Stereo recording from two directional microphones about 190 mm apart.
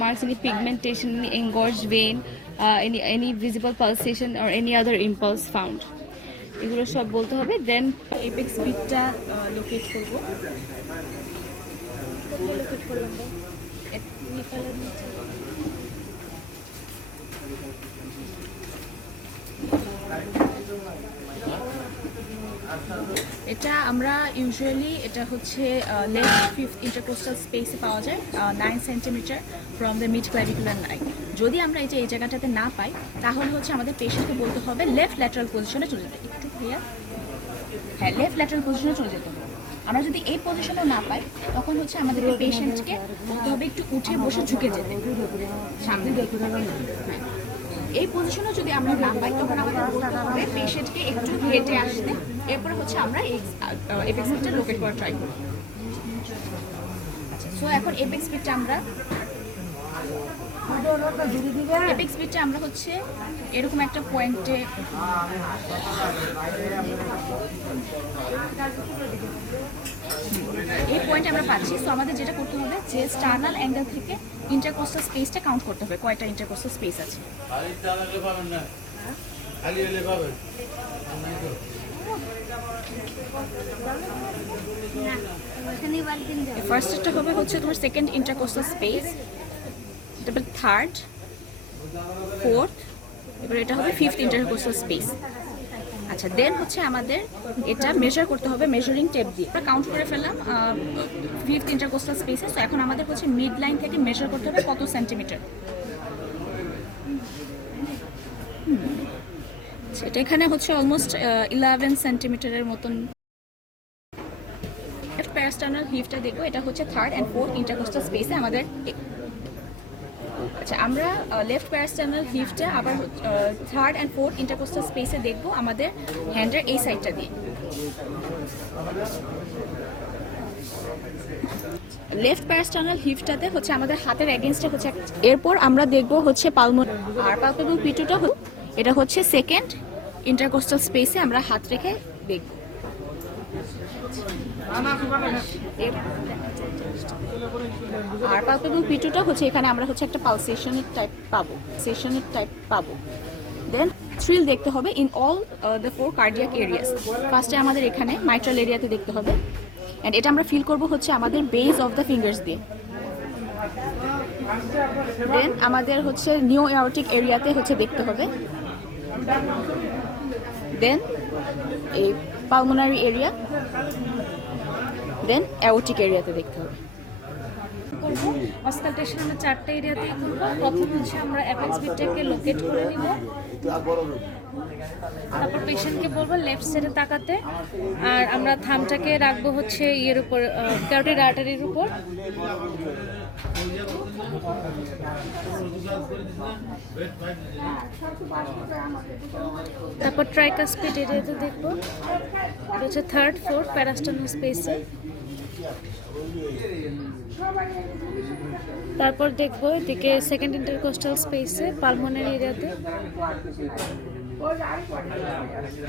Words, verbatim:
Marks any pigmentation, any engorged vein, uh, any any visible pulsation or any other impulse found. এগুলো সব বলতে হবে। দেন apex বিটটা locate করব। কোথায় লোকেট করব আমরা? এই কালার নিচে। এটা আমরা ইউজুয়ালি এটা হচ্ছে লেফট ফিফথ ইন্টারকোস্টাল স্পেসে পাওয়া যায়, nine centimetre from the mid clavicular line. যদি আমরা এটা এই জায়গাটাতে না পাই তাহলে হচ্ছে আমাদের পেশেন্টকে বলতে হবে লেফট ল্যাটারাল পজিশনে চলে যেতে। একটু ভাইয়া, হ্যাঁ লেফট ল্যাটারাল পজিশনে চলে যেতে হবে। আমরা যদি এই পজিশনেও না পাই তখন হচ্ছে আমাদের পেশেন্টকে বলতে হবে একটু উঠে বসে ঝুঁকে যেতে সামনে। এই পজিশনে যদি আমরা না পাই তখন আমাদের বলতে হবে পেশেন্টকে একটু হেঁটে আসতে, এরপরে হচ্ছে আমরা এপেক্স বিটটা লোকেট করা ট্রাই করব। আচ্ছা, সো এখন এপেক্স বিটটা আমরা এপেক্স বিটটা আমরা হচ্ছে এরকম একটা পয়েন্টে এই পয়েন্টে আমরা পাচ্ছি। সো আমাদের যেটা করতে হবে যে স্টার্নাল অ্যাঙ্গেল থেকে ইন্টারকোস্টাল স্পেসটা কাউন্ট করতে হবে, কয়টা ইন্টারকোস্টাল স্পেস আছে। ফার্স্টটা হবে হচ্ছে তোমার সেকেন্ড ইন্টারকোস্টাল স্পেস, তারপর থার্ড, ফোর্থ, এবার এটা হবে ফিফথ ইন্টারকোস্টাল স্পেস। আচ্ছা, দেন হচ্ছে আমাদের এটা মেজার করতে হবে মেজারিং টেপ দিয়ে। আমরা কাউন্ট করে ফেললাম ফিফথ ইন্টারকোস্টাল স্পেসে। তো এখন আমাদের হচ্ছে মিড লাইন থেকে মেজার করতে হবে কত সেন্টিমিটার। এটা এখানে হচ্ছে অলমোস্ট ইলেভেন সেন্টিমিটারের মতন। প্যারাস্টার্নাল হিপটা দেখবো, এটা হচ্ছে থার্ড অ্যান্ড ফোর্থ ইন্টারকোস্টাল স্পেসে আমাদের। আচ্ছা, আমরা লেফট প্যারাস্টার্নাল হিপটা আবার থার্ড অ্যান্ড ফোর্থ ইন্টারকোস্টাল স্পেসে দেখবো আমাদের হ্যান্ডের এই সাইডটা দিয়ে। লেফট প্যারাস্টার্নাল হিপটাতে হচ্ছে আমাদের হাতের এগেইনস্টে হচ্ছে। এরপর আমরা দেখবো হচ্ছে পালমোন আর পালপেবল পিটুটা, এটা হচ্ছে সেকেন্ড ইন্টারকোস্টাল স্পেসে আমরা হাত রেখে দেখব। আর পালপেবল পিটুটা হচ্ছে এখানে আমরা হচ্ছে একটা পালসেশনের টাইপ পাবো সেশনের টাইপ পাবো দেন থ্রিল দেখতে হবে in all the four cardiac areas. ফার্স্টে আমাদের এখানে মাইট্রাল এরিয়াতে দেখতে হবে, অ্যান্ড এটা আমরা ফিল করব হচ্ছে আমাদের বেস অফ দ্য ফিঙ্গার্স দিয়ে। দেন আমাদের হচ্ছে নিও এওরটিক এরিয়াতে হচ্ছে দেখতে হবে, দেন এই পালমোনারি এরিয়া, দেন এওরটিক এরিয়াতে দেখতে হবে। করবো অস্কালটেশন আমরা চারটে এরিয়াতেই করবো। প্রথম হচ্ছে আমরা অ্যাপেক্স বিটটাকে লোকেট করে নিব, তারপর পেশেন্টকে বলবো লেফট সাইডে তাকাতে, আর আমরা থামটাকে রাখবো হচ্ছে ইয়ের উপর, ক্যারোটিড আর্টারির উপর। তারপর ট্রাইকাসপিড এরিয়াতে দেখবো, এটা হচ্ছে থার্ড ফোর্থ প্যারাস্টার্নাল স্পেসে। তারপর দেখবো এদিকে সেকেন্ড ইন্টারকোস্টাল স্পেসে পালমোনারি এরিয়াতে।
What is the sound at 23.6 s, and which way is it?
A woman's voice, 65° left (ahead or behind).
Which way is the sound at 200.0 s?
50° left (ahead or behind).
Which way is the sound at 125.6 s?
50° left (ahead or behind).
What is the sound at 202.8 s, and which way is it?
A woman's voice, 55° left (ahead or behind).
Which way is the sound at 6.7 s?
35° left (ahead or behind).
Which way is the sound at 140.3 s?
60° left (ahead or behind).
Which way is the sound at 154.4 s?
30° left (ahead or behind).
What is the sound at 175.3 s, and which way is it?
A woman's voice, 25° left (ahead or behind).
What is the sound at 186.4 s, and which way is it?
A woman's voice, 65° left (ahead or behind).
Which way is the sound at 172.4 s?
25° left (ahead or behind).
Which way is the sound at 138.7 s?
35° left (ahead or behind).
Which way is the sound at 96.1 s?
65° left (ahead or behind).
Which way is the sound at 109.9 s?
55° left (ahead or behind).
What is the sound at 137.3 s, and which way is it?
A woman's voice, 50° left (ahead or behind).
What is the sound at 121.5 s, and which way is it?
A woman's voice, 50° left (ahead or behind).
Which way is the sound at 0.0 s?
35° left (ahead or behind).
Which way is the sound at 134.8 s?
30° left (ahead or behind).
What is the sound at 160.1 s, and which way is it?
A woman's voice, 25° left (ahead or behind).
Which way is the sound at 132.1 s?
40° left (ahead or behind).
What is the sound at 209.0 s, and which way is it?
A woman's voice, 40° left (ahead or behind).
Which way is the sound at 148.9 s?
30° left (ahead or behind).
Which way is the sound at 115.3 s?
60° left (ahead or behind).